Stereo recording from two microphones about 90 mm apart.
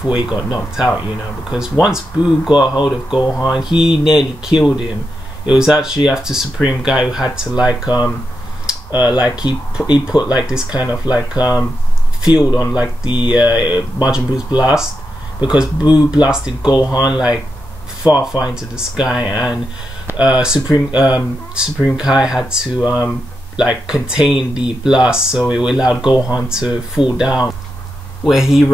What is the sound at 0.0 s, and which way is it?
Speech, 5° right (ahead or behind).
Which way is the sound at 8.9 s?
55° left (ahead or behind).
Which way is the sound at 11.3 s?
40° left (ahead or behind).